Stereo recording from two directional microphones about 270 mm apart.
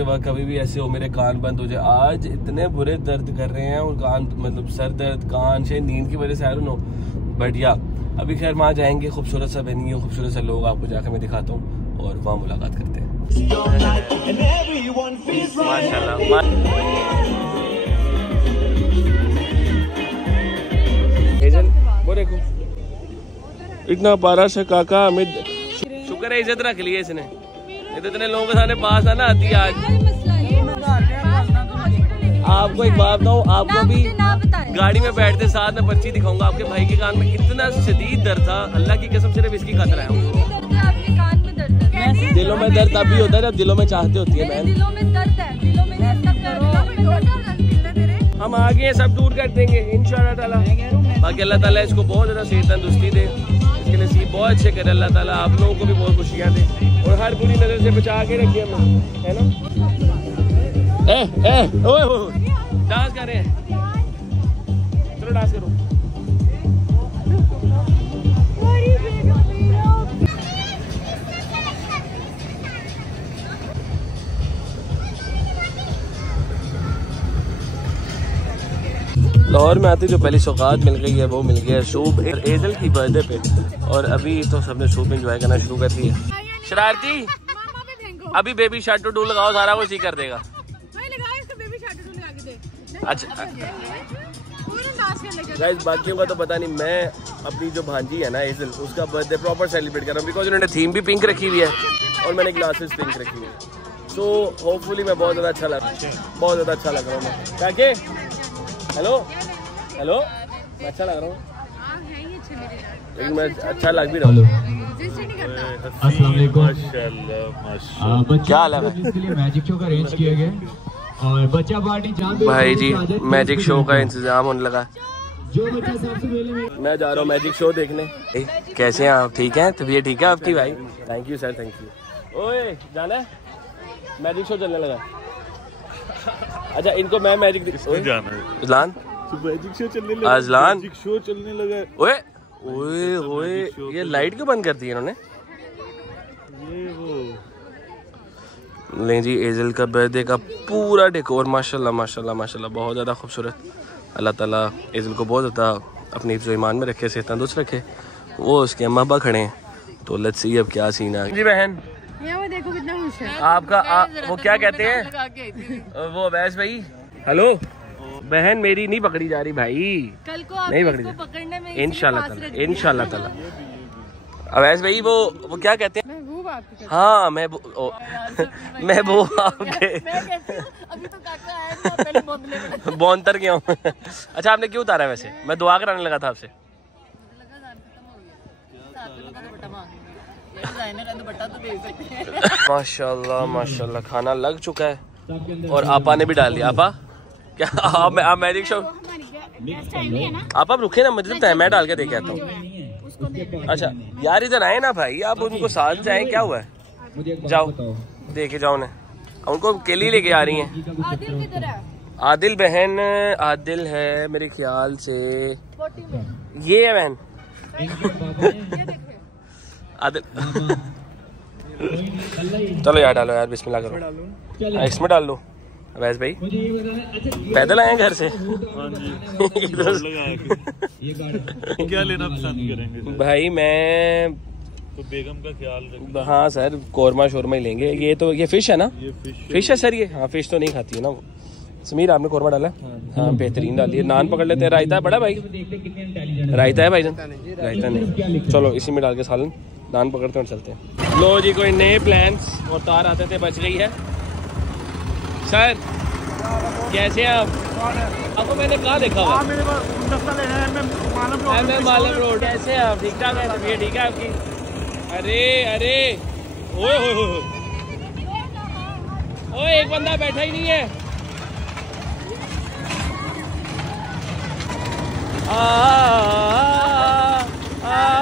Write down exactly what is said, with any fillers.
कभी भी ऐसे हो मेरे कान बंद हो जाए। आज इतने बुरे दर्द कर रहे हैं और कान मतलब सर दर्द कान शायद नींद की वजह से आई डोंट नो बट या अभी खैर वहाँ जाएंगे, खूबसूरत सा वेन्यू, खूबसूरत सा लोग आपको जाकर मैं दिखाता हूँ और वहाँ मुलाकात करते हैं। माशाल्लाह वो देखो इतना प्यारा सा काका, हमें शुक्र है इज्जत रख ली है इसने, तो इतने लोगों के सामने पास आना आती है। आज आपको एक बात बताऊं, आपको भी गाड़ी में बैठते साथ में पर्ची दिखाऊंगा। आपके भाई के कान में इतना शदीद दर्द था, अल्लाह की कसम सिर्फ इसकी खातिर आया हूँ। दिलों में दर्द तभी होता है जब दिलों में चाहते होती है बहन। हम आगे सब दूर कर देंगे इंशाअल्लाह ताला। बाकी अल्लाह ताला इसको बहुत ज़्यादा सेहत तंदुरुस्ती दे, इसके नसीब बहुत अच्छे करे अल्लाह ताला, आप लोगों को भी बहुत खुशियाँ दे और हर बुरी नज़र से बचा के रखिए हमें, है ना। ए ए ओए हो डांस कर रहे हैं, चलो डांस करो। लाहौर में आते जो पहली सौगात मिल गई है वो मिल गया सूप एजल की बर्थडे पे, और अभी तो सबने सूप एंजॉय करना शुरू कर दिया। शरारती अभी बेबी शार्ट टू लगाओ, सारा कुछ ही कर देगा। अच्छा गाइस बाकियों का तो पता नहीं, मैं अपनी जो भांजी है ना एजल उसका बर्थडे प्रॉपर सेलिब्रेट कर रहा हूँ, बिकॉज उन्होंने थीम भी पिंक रखी हुई है और मैंने ग्लासेस पिंक रखी हुई है। सो होपफुली मैं बहुत ज़्यादा अच्छा लग बहुत ज़्यादा अच्छा लग रहा हूँ मैं। क्या हेलो हेलो मैं अच्छा लग रहा हूँ, लेकिन मैं अच्छा लग भी रहा हूँ। क्या हाल है? मैजिक शो का अरेंज किया गया और बच्चा पार्टी भाई जी मैजिक शो का इंतजाम होने लगा। मैं जा रहा हूँ मैजिक शो देखने। कैसे हैं आप? ठीक हैं? तबीयत ठीक है आपकी भाई? Thank you sir, thank you. ओए जाना है? मैजिक शो चलने लगा। अच्छा इनको मैं मैजिक जाना है। इज़लान मैजिक शो चलने लगा। अज़लान मैजिक शो चलने लगा। ओए ओए ओए ये लाइट क्यों बंद कर दी इन्होंने? ये वो नहीं जी, एजल का बर्थडे का पूरा डेकोर माशाल्लाह माशाल्लाह माशाल्लाह बहुत ज़्यादा खूबसूरत। अल्लाह ताला एजल को बहुत ज़्यादा अपनी जो ईमान में रखे, सेहत तंदुरुस्त रखे। वो उसके अम्मा अब्बा खड़े हैं तो लेट्स सी अब क्या सीन है। जी बहन वो देखो कितना खुश है आपका आ, वो क्या कहते हैं वो अवैस भाई। हेलो बहन मेरी नहीं पकड़ी जा रही भाई, कल को नहीं पकड़ी पकड़ने में इंशाल्लाह ताला इंशाल्लाह ताला। अवैस भाई वो वो क्या कहते हैं? महबूब आपके। हाँ महबूब महबूब आपके। अभी तो काका आया था, पहले बौनतर गया हूँ। अच्छा आपने क्यों उतारा? वैसे मैं दुआ कराने लगा था आपसे। माशाल्लाह माशाल्लाह खाना लग चुका है और आपा ने भी डाल दिया। आपा क्या आप आप मैजिक शो आप आप रुके ना, मतलब है मैं डाल के देखे आता हूँ। अच्छा यार इधर आए ना भाई, आप उनको साथ जाएं। क्या हुआ है? जाओ देखे जाओ ने उनको केली लेके आ रही हैं। आदिल बहन आदिल है मेरे ख्याल से, ये है बहन आदिल। चलो यार डालो यार, बिस्मिल्लाह करो। इसमें डाल लो। अवैस भाई पैदल आए घर से? क्या लेना पसंद करेंगे भाई? मैं तो बेगम का ख्याल रखना। हाँ सर कोरमा शोरमा ही लेंगे। ये तो ये फिश है ना? ये फिश, फिश है सर ये। हाँ फिश तो नहीं खाती है ना वो। समीर आपने कोरमा डाला? हाँ बेहतरीन डाली है। नान पकड़ लेते हैं। रायता है बड़ा भाई? रायता है भाईजान? रायता नहीं, चलो इसी में डाल के सालन नान पकड़ते हैं और चलते हैं। लो जी कोई नए प्लान्स और तार आते थे, बच गई है। सर कैसे हैं आप? आपको मैंने कहाँ देखा हुआ? मालम रोड। कैसे हैं आप? ठीक ठाक है? तबीयत ठीक है आपकी? अरे अरे ओए हो हो ओए एक बंदा बैठा ही नहीं है। आ, आ, आ, आ,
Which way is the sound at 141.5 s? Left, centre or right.
Left.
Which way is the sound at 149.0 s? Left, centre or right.
Centre.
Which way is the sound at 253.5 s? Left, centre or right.
Centre.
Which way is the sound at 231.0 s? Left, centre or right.
Left.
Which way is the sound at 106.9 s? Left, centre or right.
Left.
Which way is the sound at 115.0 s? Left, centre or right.
Left.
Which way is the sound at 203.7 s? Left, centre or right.
Left.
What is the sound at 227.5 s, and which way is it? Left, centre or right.
A man's voice, centre.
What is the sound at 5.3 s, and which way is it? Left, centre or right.
Speech, right.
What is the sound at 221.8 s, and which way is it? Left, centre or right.
A man's voice, centre.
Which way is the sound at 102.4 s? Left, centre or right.
Left.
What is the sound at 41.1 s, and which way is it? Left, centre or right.
Music, centre.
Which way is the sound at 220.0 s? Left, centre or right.
Centre.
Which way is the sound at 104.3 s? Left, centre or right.
Centre.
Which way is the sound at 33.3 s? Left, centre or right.
Centre.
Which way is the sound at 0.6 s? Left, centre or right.
Right.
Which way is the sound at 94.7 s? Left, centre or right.
Right.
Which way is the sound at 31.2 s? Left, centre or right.
Centre.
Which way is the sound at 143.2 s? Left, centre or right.
Centre.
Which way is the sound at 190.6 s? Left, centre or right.
Centre.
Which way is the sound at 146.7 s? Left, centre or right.
Left.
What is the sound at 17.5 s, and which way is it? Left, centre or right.
Music, centre.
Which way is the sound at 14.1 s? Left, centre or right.
Left.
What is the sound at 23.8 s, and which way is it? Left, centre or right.
Speech, centre.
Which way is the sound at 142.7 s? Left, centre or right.
Centre.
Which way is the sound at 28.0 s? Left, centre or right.
Centre.